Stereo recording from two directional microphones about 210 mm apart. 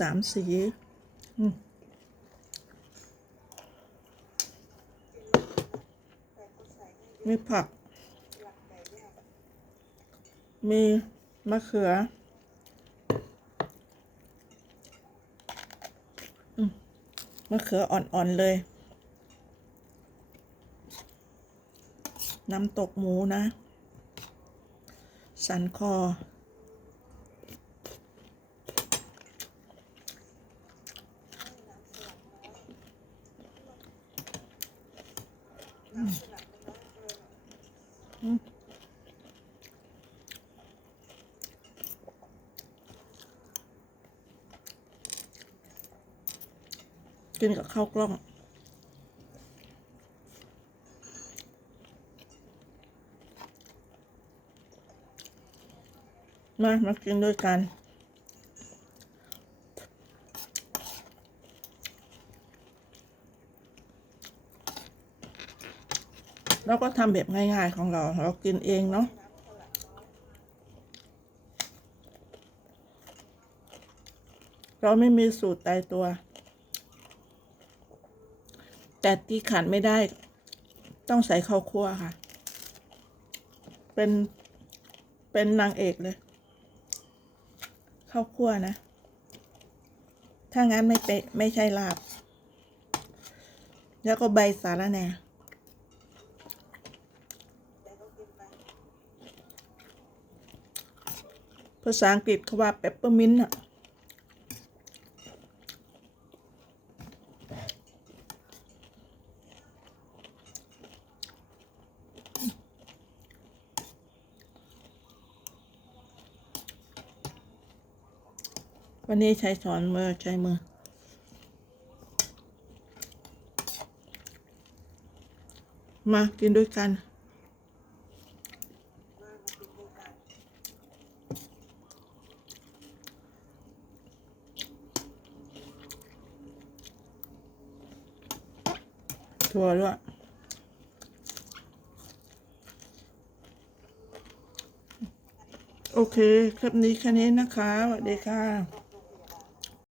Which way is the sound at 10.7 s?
10° right (ahead or behind).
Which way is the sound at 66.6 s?
10° right (ahead or behind).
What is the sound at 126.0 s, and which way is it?
Speech, 10° right (ahead or behind).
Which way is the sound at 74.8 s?
5° right (ahead or behind).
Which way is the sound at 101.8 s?
10° right (ahead or behind).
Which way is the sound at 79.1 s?
10° right (ahead or behind).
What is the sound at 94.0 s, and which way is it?
Speech, 10° right (ahead or behind).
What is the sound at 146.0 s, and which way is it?
Speech, 10° right (ahead or behind).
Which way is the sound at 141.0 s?
10° right (ahead or behind).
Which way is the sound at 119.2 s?
10° right (ahead or behind).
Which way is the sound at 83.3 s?
10° right (ahead or behind).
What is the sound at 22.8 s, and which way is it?
Speech, centre (ahead or behind).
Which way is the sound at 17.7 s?
5° left (ahead or behind).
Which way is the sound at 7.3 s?
10° right (ahead or behind).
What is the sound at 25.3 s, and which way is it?
Speech, 10° right (ahead or behind).